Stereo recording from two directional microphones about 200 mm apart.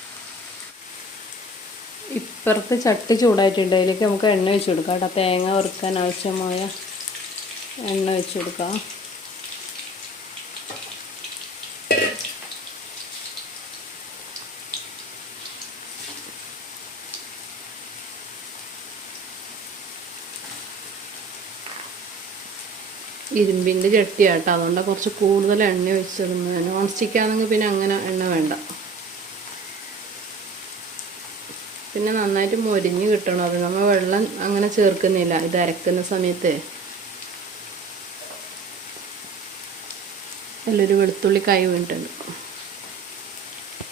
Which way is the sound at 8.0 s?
30° left (ahead or behind).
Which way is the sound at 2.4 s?
15° left (ahead or behind).